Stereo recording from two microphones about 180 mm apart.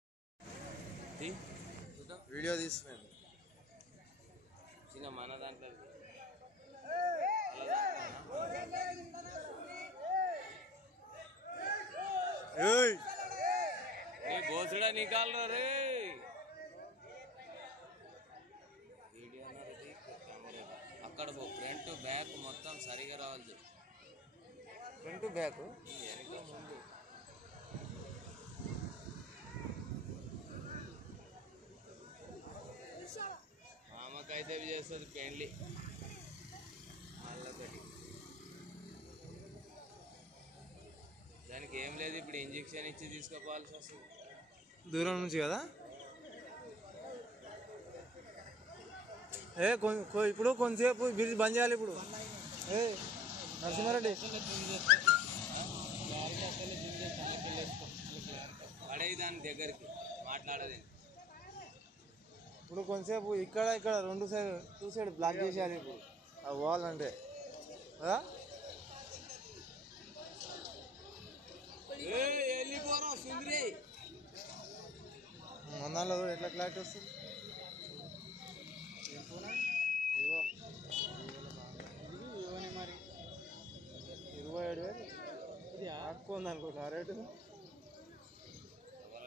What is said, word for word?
video తీసుకున్నాను చిన్న మన దాంట్లో भोसड़ा निकाल रहा रे वीडियो अక్కడ फ्रंट बैक మొత్తం సరిగా రావాలి फ्रंट बैक వెనక ముందు మామకైతే చేస్తుంది పెండ్లి మళ్ళొకటి దానికి ఏం లేదు ఇప్పుడు ఇంజెక్షన్ ఇచ్చి తీసుకోవాల్సి వస్తుంది దూరం నుంచి కదా ఏ ఇప్పుడు కొంచెంసేపు బ్రిడ్జ్ బంద్ చేయాలి ఇప్పుడు ఏ నరసింహారెడ్డి పడే దాని దగ్గరికి మాట్లాడేది ఇప్పుడు కొంచెంసేపు ఇక్కడ ఇక్కడ రెండు సైడ్ టూ సైడ్ బ్లాక్ చేసేయాలి ఇప్పుడు ఆ వాల్ అంటే కదా మొన్నలో ఎట్లా క్లారిటీ వస్తుంది మరి ఇరవై ఏడు వేలు ఇది ఆడుకుంది అనుకుంటా రేటు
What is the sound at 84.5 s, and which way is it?
Bird, 5° right (ahead or behind).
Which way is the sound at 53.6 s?
35° right (ahead or behind).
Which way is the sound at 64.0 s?
10° right (ahead or behind).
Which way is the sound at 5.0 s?
35° right (ahead or behind).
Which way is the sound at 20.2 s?
45° right (ahead or behind).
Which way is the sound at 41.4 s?
45° right (ahead or behind).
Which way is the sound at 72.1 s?
50° right (ahead or behind).